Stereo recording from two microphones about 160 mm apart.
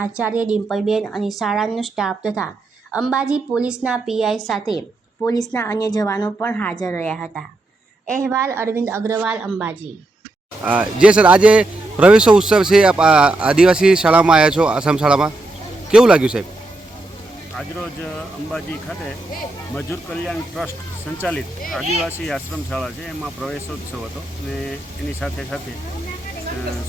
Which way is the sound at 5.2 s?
20° left (ahead or behind).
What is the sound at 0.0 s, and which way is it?
A woman's voice, 10° right (ahead or behind).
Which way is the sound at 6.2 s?
10° left (ahead or behind).